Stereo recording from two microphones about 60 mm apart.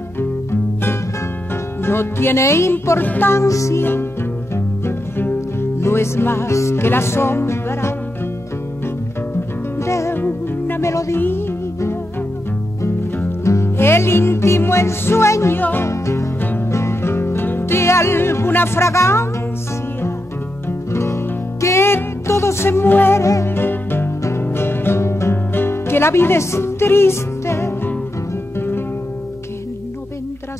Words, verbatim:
No tiene importancia, no es más que la sombra de una melodía. El íntimo ensueño de alguna fragancia, que todo se muere, que la vida es triste,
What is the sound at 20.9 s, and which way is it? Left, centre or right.
Music, left.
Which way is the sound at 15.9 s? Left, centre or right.
Left.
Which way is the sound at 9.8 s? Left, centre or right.
Left.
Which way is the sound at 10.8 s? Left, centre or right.
Left.